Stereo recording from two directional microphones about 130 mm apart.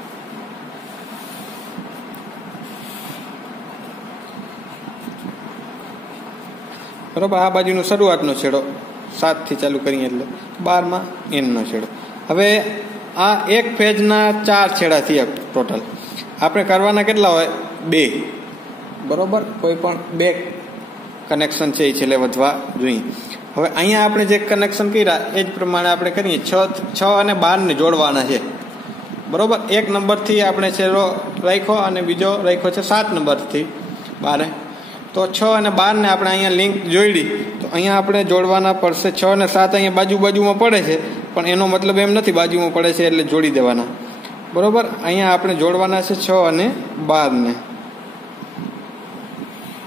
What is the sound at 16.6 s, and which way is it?
A man's voice, 10° right (ahead or behind).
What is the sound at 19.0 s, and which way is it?
A man's voice, 40° right (ahead or behind).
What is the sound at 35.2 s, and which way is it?
Speech, centre (ahead or behind).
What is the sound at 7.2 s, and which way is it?
A man's voice, 10° right (ahead or behind).